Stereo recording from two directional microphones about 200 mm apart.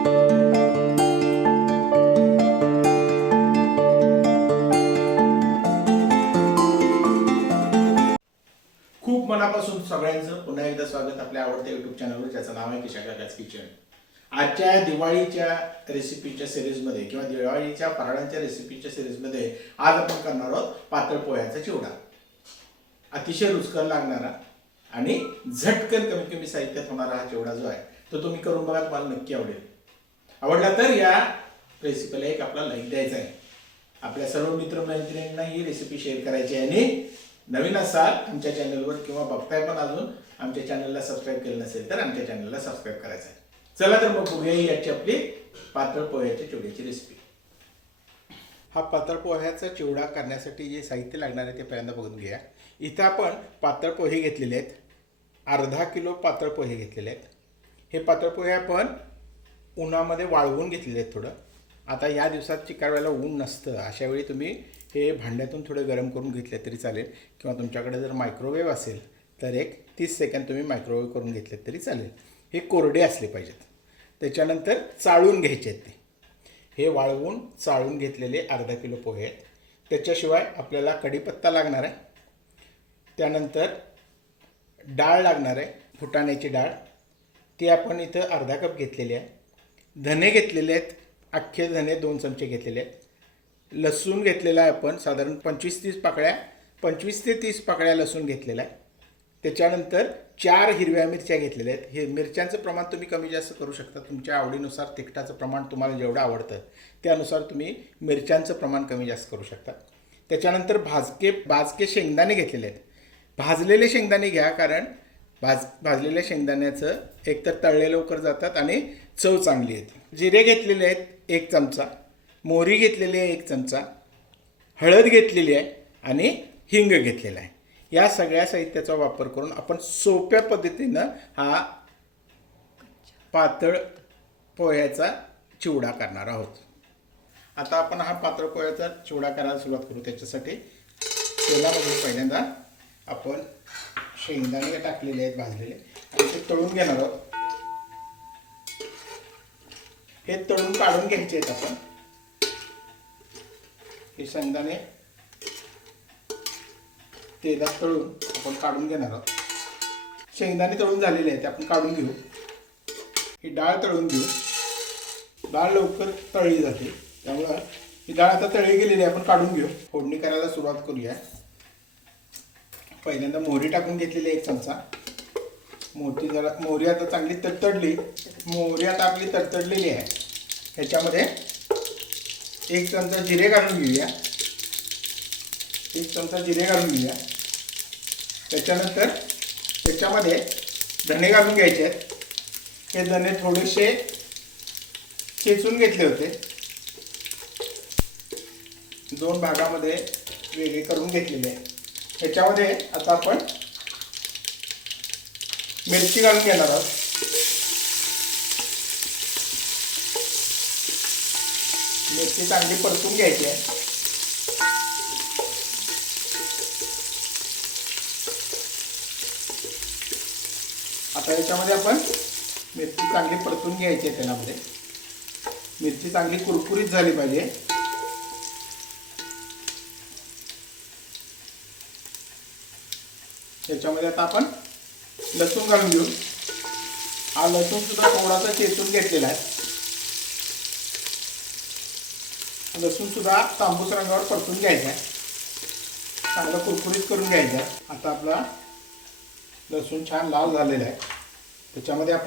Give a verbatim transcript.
खूप मनापासून सगळ्यांचं पुन्हा एकदा स्वागत आपल्या आवडत्या यूट्यूब चॅनलवर, ज्याचं नाव आहे किशा काकाच किचन. आजच्या दिवाळीच्या रेसिपीच्या सिरीजमध्ये किंवा दिवाळीच्या फराळांच्या रेसिपीच्या सिरीजमध्ये आज आपण करणार आहोत पातळ पोह्याचा चिवडा. अतिशय रुचकर लागणारा आणि झटकन कमी कमी साहित्यात होणारा हा चिवडा जो आहे तो तुम्ही करून बघा, तुम्हाला नक्की आवडेल. आवडला तर या रेसिपीला एक आपला लाईक द्यायचा आहे. आपल्या सर्व मित्रमैत्रिणींना ही रेसिपी शेअर करायची आहे आणि नवीन असाल आमच्या चॅनलवर किंवा बघताय पण अजून आमच्या चॅनलला सबस्क्राईब केलं नसेल तर आमच्या चॅनलला सबस्क्राईब करायचं आहे. चला तर मग बघूया याची आपली पातळ पोह्याच्या चिवड्याची रेसिपी. हा पातळ पोह्याचा चिवडा करण्यासाठी जे साहित्य लागणार आहे ते पहिल्यांदा बघून घ्या. इथं आपण पातळ पोहे घेतलेले आहेत, अर्धा किलो पातळ पोहे घेतलेले आहेत. हे पातळ पोहे आपण उन्हामध्ये वाळवून घेतलेले आहेत थोडं. आता या दिवसात चिकार वेळेला ऊन नसतं, अशा वेळी तुम्ही हे भांड्यातून थोडे गरम करून घेतले तरी चालेल, किंवा तुमच्याकडे जर मायक्रोवेव्ह असेल तर एक तीस सेकंद तुम्ही मायक्रोवेव्ह करून घेतले तरी चालेल. हे कोरडे असले पाहिजेत. त्याच्यानंतर चाळून घ्यायचे आहेत ते. हे वाळवून चाळून घेतलेले अर्धा किलो पोहे आहेत. त्याच्याशिवाय आपल्याला कढीपत्ता लागणार आहे, त्यानंतर डाळ लागणार आहे, फुटाण्याची डाळ, ती आपण इथं अर्धा कप घेतलेली आहे. धने घेतलेले आहेत, अख्खे धने दोन चमचे घेतलेले आहेत. लसूण घेतलेला आहे आपण साधारण पंचवीस तीस पाकळ्या पंचवीस ते तीस पाकळ्या लसूण घेतलेला आहे. त्याच्यानंतर चार हिरव्या मिरच्या घेतलेल्या आहेत. हे मिरच्यांचं प्रमाण तुम्ही कमी जास्त करू शकता, तुमच्या आवडीनुसार तिखटाचं प्रमाण तुम्हाला जेवढं आवडतं त्यानुसार तुम्ही मिरच्यांचं प्रमाण कमी जास्त करू शकता. त्याच्यानंतर भाजके भाजके शेंगदाणे घेतलेले आहेत. भाजलेले शेंगदाणे घ्या, कारण भाज भाजलेल्या शेंगदाण्याचं एकतर तळले लवकर जातात आणि चव चांगली येते. जिरे घेतलेले आहेत एक चमचा, मोहरी घेतलेली आहे एक चमचा, हळद घेतलेली आहे आणि हिंग घेतलेला आहे. या सगळ्या साहित्याचा वापर करून आपण सोप्या पद्धतीनं हा पातळ पोह्याचा चिवडा करणार आहोत. आता आपण हा पातळ पोह्याचा चिवडा करायला सुरुवात करू. त्याच्यासाठी तेलामध्ये पहिल्यांदा आपण शेंगदाणे टाकलेले आहेत भाजलेले आणि ते तळून घेणार आहोत. हे तळून काढून घ्यायचे आहेत आपण. हे शेंगदाणे तेलात तळून आपण काढून घेणार आहोत. शेंगदाणे तळून झालेले आहेत, आपण काढून घेऊ. ही डाळ तळून घेऊ. डाळ लवकर तळली जाते, त्यामुळं ही डाळ आता तळली गेलेली आहे, आपण काढून घेऊ. फोडणी करायला सुरुवात करूया. पहिल्यांदा मोहरी टाकून घेतलेली एक चमचा. मोठी जरा मोहरी आता चांगली तडतडली. मोहरी आता आपली तडतडलेली आहे. ह्याच्यामध्ये एक चमचा जिरे घालून घेऊया. एक चमचा जिरे घालून घेऊया. त्याच्यानंतर त्याच्यामध्ये धणे घालून घ्यायचे आहेत. हे धणे थोडेसे चेचून घेतले होते, दोन भागामध्ये वेगळे करून घेतलेले आहे. ह्याच्यामध्ये आता आपण मिरची घालून घेणार आहोत. मिरची चांगली परतून घ्यायची आहे. आता याच्यामध्ये आपण मिरची चांगली परतून घ्यायची आहे. तेलामध्ये मिरची चांगली कुरकुरीत झाली पाहिजे. त्याच्यामध्ये आता आपण लसूण घालून घेऊ. हा लसूण सुद्धा थोडासा चेचून घेतलेला आहे. लसूण सुद्धा तांबूस रंगावर परतून घ्यायचा आहे, चांगला कुरकुरीत करून घ्यायचा आहे. आता आपला लसूण छान लाल झालेला आहे. त्याच्यामध्ये आपण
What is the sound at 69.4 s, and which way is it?
Speech, 60° left (ahead or behind).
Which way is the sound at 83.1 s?
55° left (ahead or behind).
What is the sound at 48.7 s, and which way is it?
Speech, 60° left (ahead or behind).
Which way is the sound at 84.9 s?
55° left (ahead or behind).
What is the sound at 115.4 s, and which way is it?
Speech, 60° left (ahead or behind).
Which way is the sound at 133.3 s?
55° left (ahead or behind).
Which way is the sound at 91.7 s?
55° left (ahead or behind).